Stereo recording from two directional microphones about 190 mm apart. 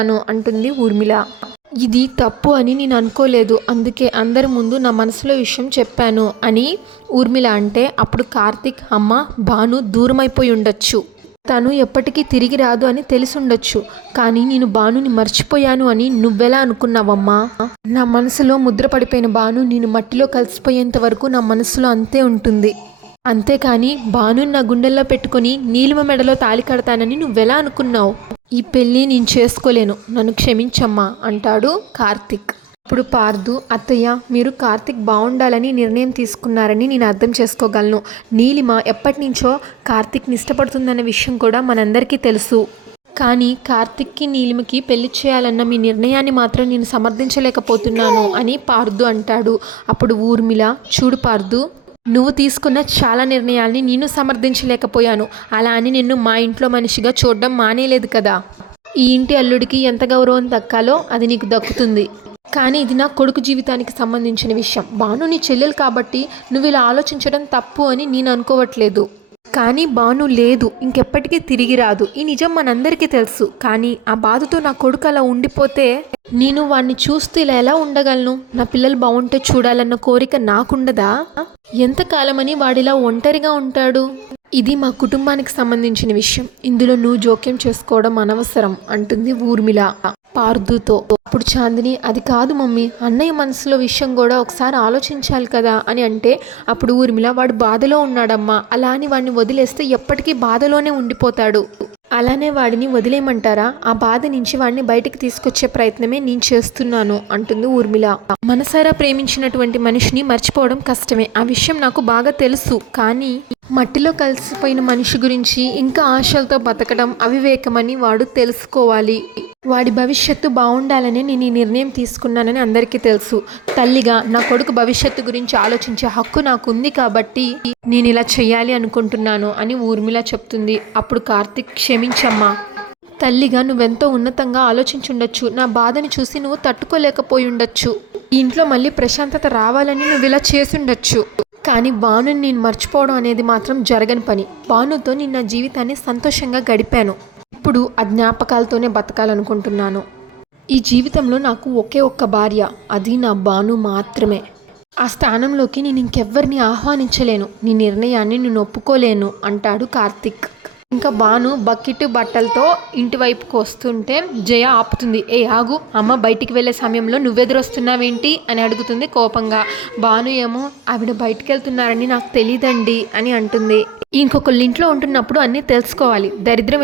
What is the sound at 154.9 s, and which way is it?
A woman's voice, 40° right (ahead or behind).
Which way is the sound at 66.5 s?
30° right (ahead or behind).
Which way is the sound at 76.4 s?
40° right (ahead or behind).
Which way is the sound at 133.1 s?
35° right (ahead or behind).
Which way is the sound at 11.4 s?
40° right (ahead or behind).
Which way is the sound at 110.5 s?
50° right (ahead or behind).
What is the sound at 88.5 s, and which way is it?
A woman's voice, 45° right (ahead or behind).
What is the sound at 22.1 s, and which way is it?
Speech, 50° right (ahead or behind).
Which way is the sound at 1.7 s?
45° right (ahead or behind).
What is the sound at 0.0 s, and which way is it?
A woman's voice, 40° right (ahead or behind).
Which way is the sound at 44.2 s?
40° right (ahead or behind).